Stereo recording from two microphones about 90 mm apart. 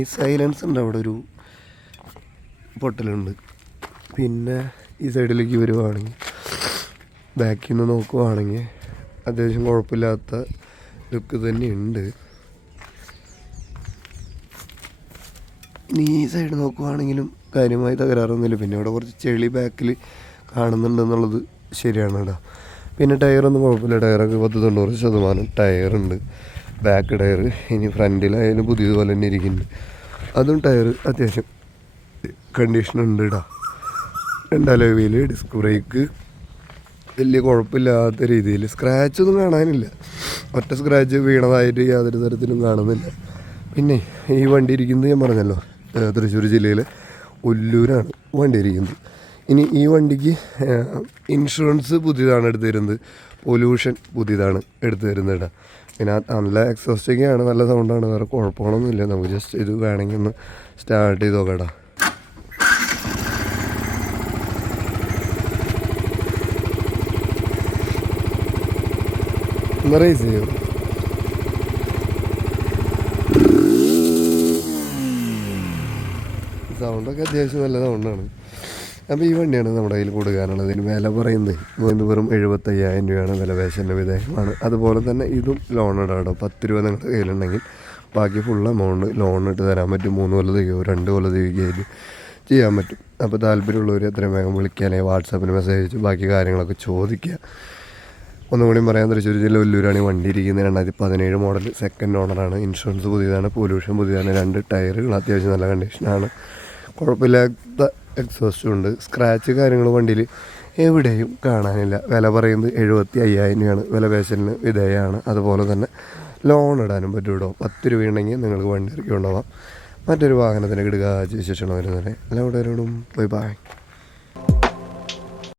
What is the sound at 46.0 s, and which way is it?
Speech, 40° right (ahead or behind).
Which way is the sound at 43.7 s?
15° right (ahead or behind).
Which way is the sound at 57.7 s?
20° right (ahead or behind).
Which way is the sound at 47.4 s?
30° right (ahead or behind).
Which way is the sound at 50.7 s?
10° right (ahead or behind).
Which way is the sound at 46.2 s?
20° right (ahead or behind).